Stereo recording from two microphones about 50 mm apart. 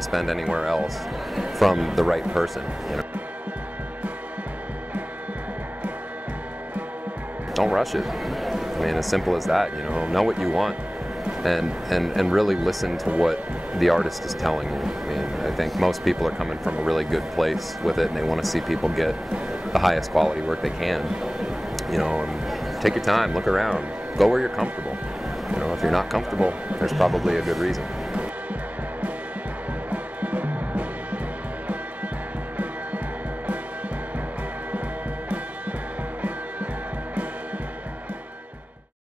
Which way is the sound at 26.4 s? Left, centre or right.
Right.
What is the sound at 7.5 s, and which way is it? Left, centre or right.
Speech, centre.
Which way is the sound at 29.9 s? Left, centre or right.
Right.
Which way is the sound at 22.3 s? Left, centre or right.
Centre.